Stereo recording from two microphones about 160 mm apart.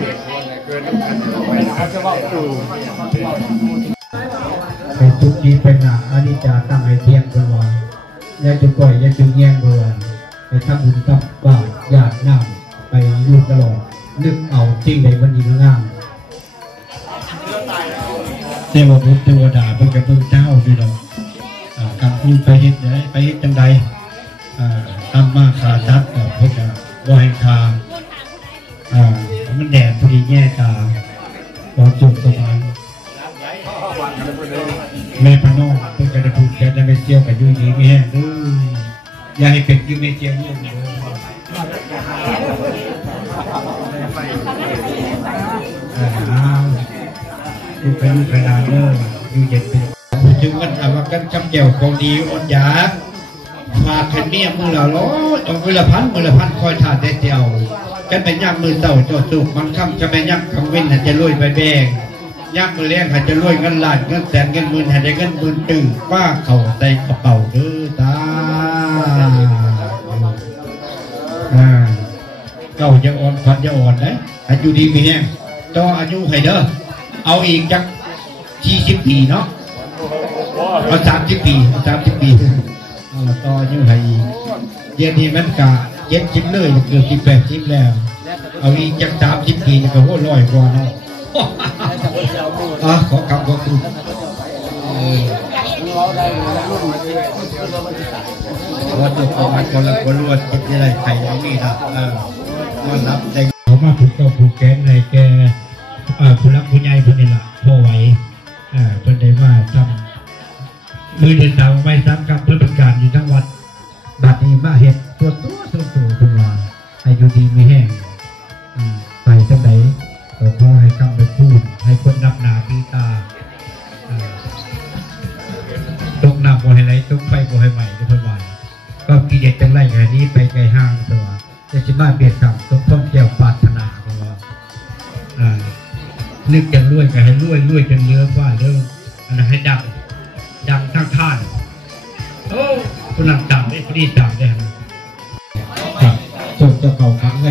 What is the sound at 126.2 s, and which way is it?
Music, 70° right (ahead or behind).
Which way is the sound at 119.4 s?
5° right (ahead or behind).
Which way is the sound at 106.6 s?
5° right (ahead or behind).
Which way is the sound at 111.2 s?
60° right (ahead or behind).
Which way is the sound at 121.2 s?
5° right (ahead or behind).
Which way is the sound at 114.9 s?
5° right (ahead or behind).